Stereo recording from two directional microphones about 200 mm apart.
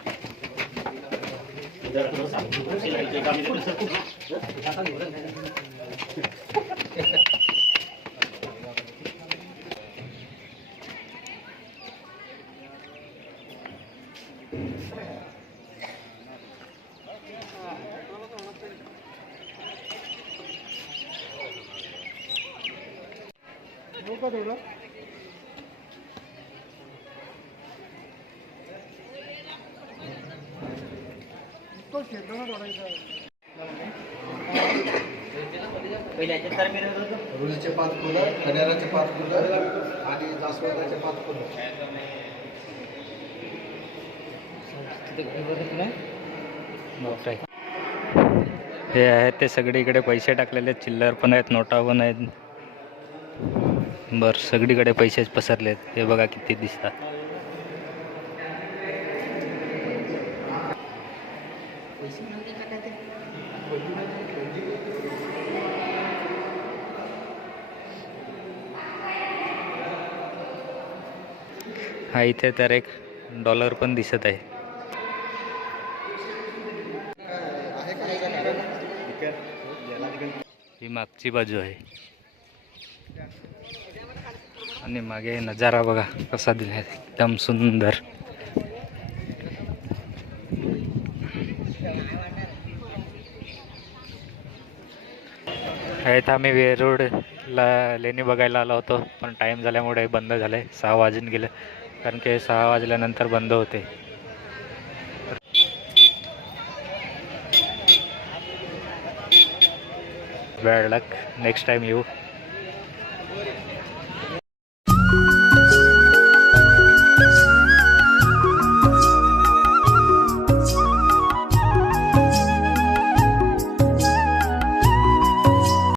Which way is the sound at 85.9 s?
25° left (ahead or behind).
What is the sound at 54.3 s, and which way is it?
Speech, 45° left (ahead or behind).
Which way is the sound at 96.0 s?
40° left (ahead or behind).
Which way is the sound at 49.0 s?
45° left (ahead or behind).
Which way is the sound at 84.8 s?
Centre (ahead or behind).